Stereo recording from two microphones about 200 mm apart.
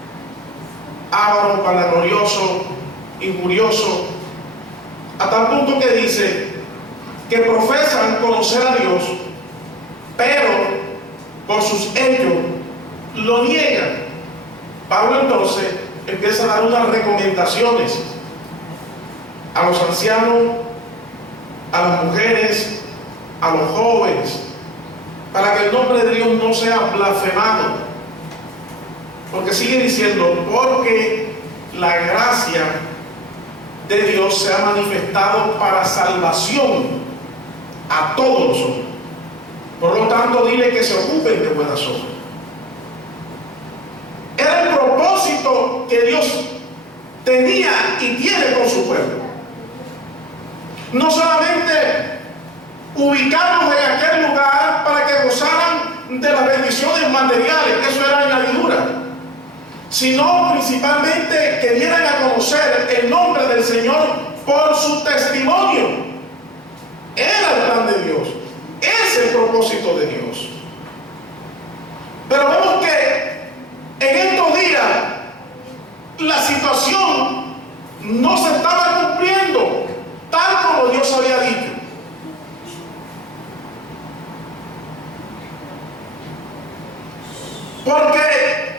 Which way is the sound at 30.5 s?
5° left (ahead or behind).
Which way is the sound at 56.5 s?
5° left (ahead or behind).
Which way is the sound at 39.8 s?
5° left (ahead or behind).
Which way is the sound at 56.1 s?
5° left (ahead or behind).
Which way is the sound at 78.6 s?
5° left (ahead or behind).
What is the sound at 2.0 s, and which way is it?
Speech, 5° left (ahead or behind).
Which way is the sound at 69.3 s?
20° left (ahead or behind).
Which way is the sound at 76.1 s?
5° left (ahead or behind).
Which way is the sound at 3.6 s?
5° left (ahead or behind).